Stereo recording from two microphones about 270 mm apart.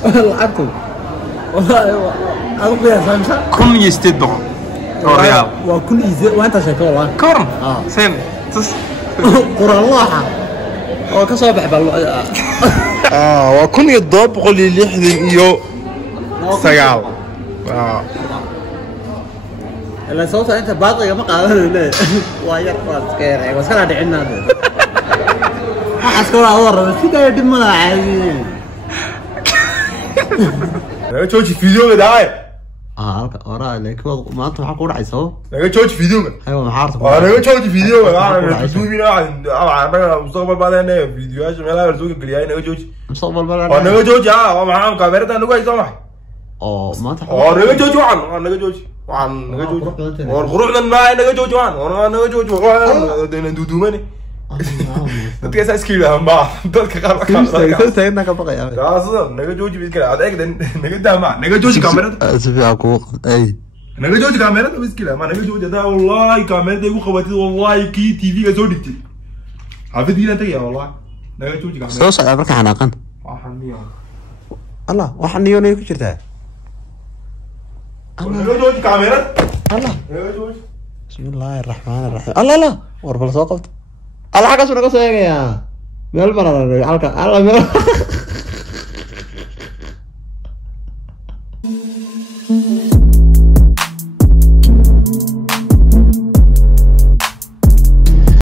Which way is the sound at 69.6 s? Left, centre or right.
Centre.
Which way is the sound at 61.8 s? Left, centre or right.
Centre.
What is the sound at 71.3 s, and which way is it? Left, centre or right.
A man's voice, centre.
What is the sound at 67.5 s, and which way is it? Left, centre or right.
A man's voice, centre.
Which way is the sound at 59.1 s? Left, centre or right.
Centre.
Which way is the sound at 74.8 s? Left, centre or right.
Centre.